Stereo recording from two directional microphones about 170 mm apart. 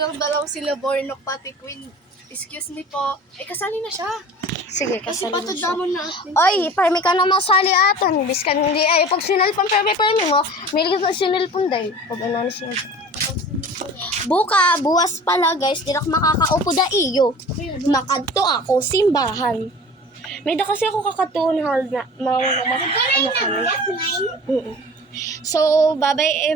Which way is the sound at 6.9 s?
25° left (ahead or behind).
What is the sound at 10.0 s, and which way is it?
Speech, 30° left (ahead or behind).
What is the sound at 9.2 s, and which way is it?
Speech, 55° left (ahead or behind).